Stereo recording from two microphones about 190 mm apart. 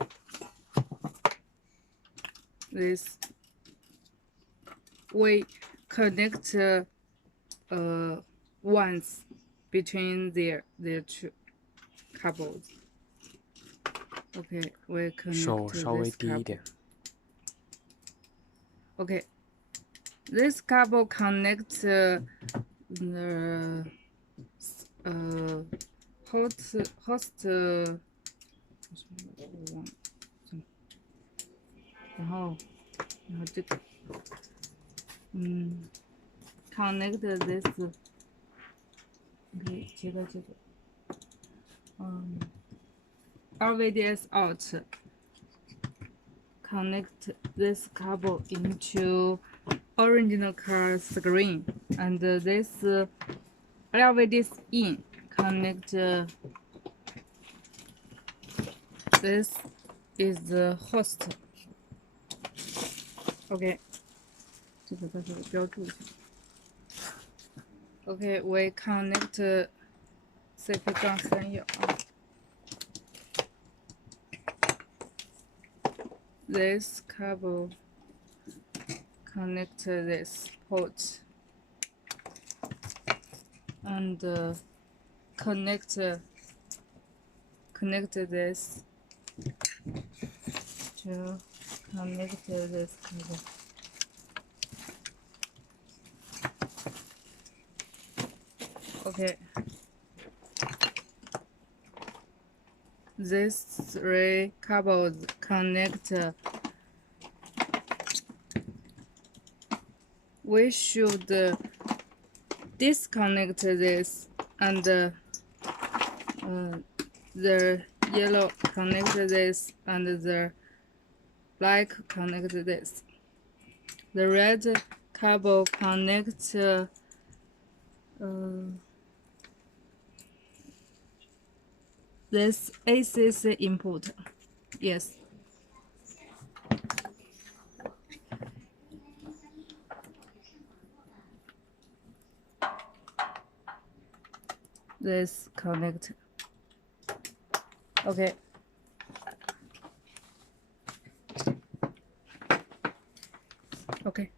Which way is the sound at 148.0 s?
20° right (ahead or behind).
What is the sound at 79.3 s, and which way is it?
Speech, 55° right (ahead or behind).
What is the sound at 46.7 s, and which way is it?
Speech, 40° right (ahead or behind).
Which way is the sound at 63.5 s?
45° right (ahead or behind).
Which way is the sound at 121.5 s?
45° right (ahead or behind).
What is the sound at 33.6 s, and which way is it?
Speech, 45° right (ahead or behind).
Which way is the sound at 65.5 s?
55° right (ahead or behind).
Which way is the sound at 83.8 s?
35° right (ahead or behind).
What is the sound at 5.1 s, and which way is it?
Speech, 60° right (ahead or behind).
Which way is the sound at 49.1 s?
45° right (ahead or behind).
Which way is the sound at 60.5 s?
60° right (ahead or behind).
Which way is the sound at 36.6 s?
40° right (ahead or behind).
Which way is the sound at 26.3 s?
50° right (ahead or behind).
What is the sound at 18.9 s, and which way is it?
Speech, 60° right (ahead or behind).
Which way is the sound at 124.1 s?
45° right (ahead or behind).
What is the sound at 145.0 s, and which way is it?
Speech, 25° right (ahead or behind).